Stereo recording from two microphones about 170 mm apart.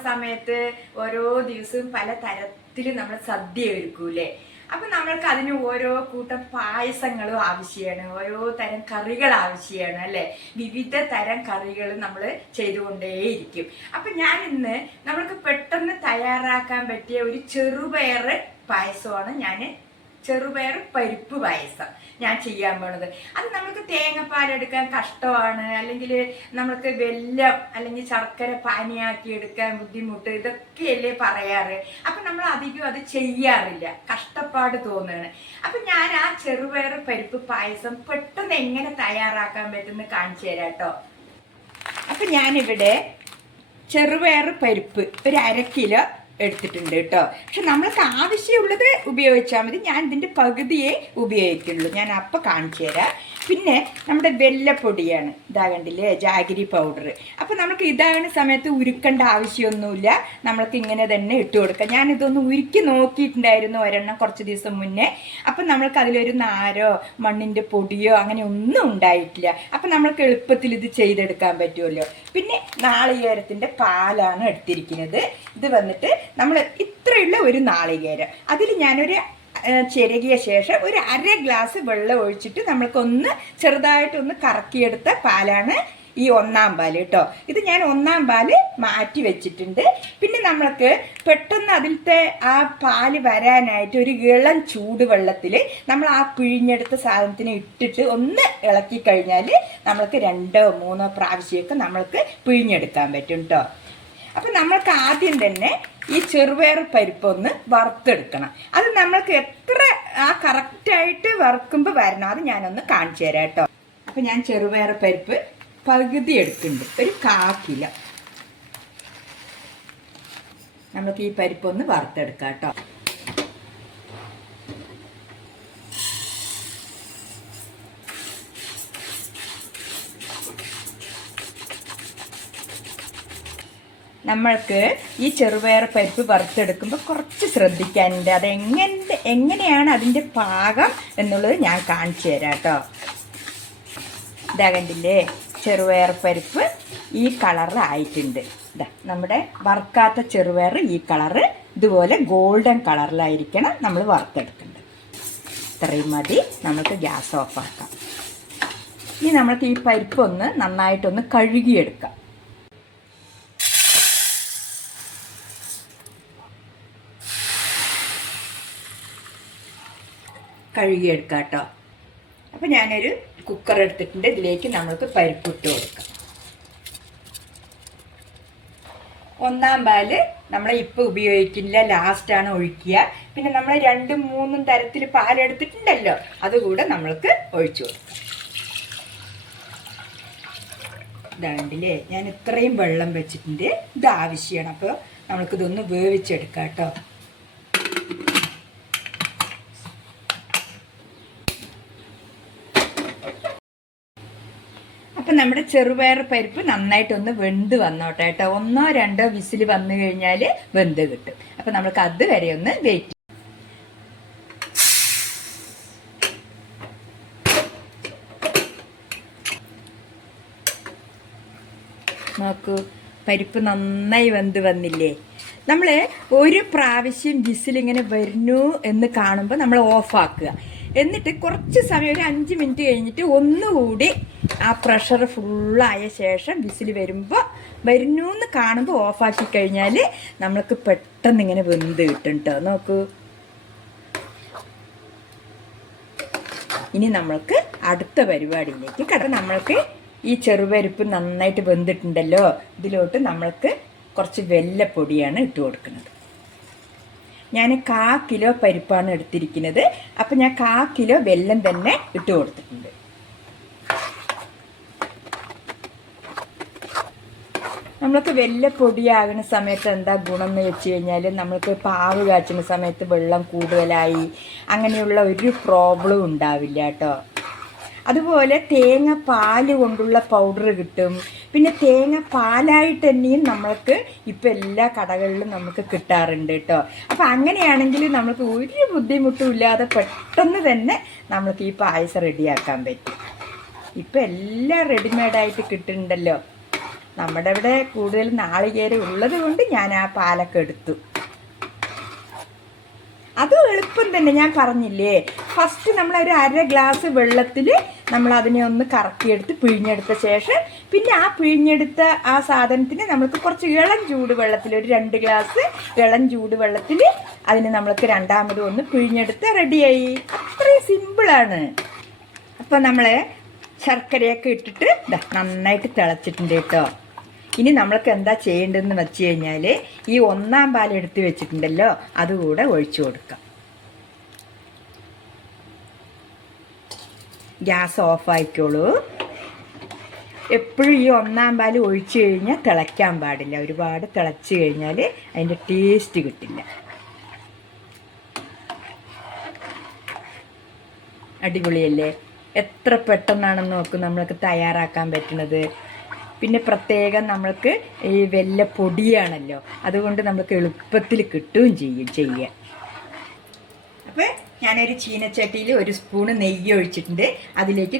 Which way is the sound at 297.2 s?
35° left (ahead or behind).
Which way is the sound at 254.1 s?
40° left (ahead or behind).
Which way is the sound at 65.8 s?
60° right (ahead or behind).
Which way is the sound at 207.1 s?
45° left (ahead or behind).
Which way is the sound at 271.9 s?
35° left (ahead or behind).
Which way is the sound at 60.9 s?
60° right (ahead or behind).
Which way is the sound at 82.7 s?
60° right (ahead or behind).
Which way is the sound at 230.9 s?
50° left (ahead or behind).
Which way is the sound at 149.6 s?
40° left (ahead or behind).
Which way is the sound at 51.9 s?
60° right (ahead or behind).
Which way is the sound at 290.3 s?
30° left (ahead or behind).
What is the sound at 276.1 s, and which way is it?
Speech, 30° left (ahead or behind).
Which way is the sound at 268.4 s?
30° left (ahead or behind).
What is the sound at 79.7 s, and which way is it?
A woman's voice, 65° right (ahead or behind).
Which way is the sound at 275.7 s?
20° left (ahead or behind).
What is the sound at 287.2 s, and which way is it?
Speech, 35° left (ahead or behind).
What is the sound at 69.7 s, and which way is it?
A woman's voice, 55° right (ahead or behind).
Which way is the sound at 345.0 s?
45° left (ahead or behind).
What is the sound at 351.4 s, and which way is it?
A woman's voice, 50° left (ahead or behind).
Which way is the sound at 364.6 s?
85° right.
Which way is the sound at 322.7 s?
50° left (ahead or behind).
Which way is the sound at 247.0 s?
45° left (ahead or behind).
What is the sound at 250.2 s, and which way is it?
Speech, 45° left (ahead or behind).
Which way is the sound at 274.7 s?
35° left (ahead or behind).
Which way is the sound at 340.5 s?
45° left (ahead or behind).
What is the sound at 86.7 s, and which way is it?
A woman's voice, 65° right (ahead or behind).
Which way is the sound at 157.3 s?
25° left (ahead or behind).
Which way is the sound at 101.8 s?
65° right (ahead or behind).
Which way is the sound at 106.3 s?
65° right (ahead or behind).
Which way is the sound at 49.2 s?
60° right (ahead or behind).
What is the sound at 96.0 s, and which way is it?
Speech, 70° right (ahead or behind).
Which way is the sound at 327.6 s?
45° left (ahead or behind).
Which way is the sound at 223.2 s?
50° left (ahead or behind).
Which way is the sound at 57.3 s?
60° right (ahead or behind).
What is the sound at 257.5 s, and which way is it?
Speech, 45° left (ahead or behind).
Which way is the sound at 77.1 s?
65° right (ahead or behind).